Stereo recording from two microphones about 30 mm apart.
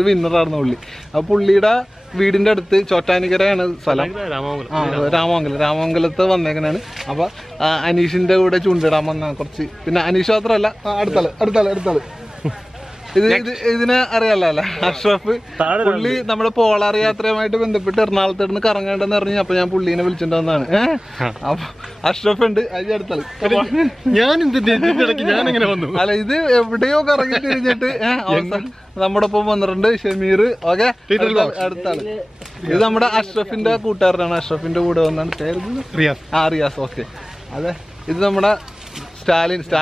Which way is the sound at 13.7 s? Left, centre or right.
Centre.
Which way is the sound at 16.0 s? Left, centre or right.
Centre.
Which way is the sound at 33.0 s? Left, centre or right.
Centre.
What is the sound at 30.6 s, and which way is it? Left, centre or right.
A man's voice, centre.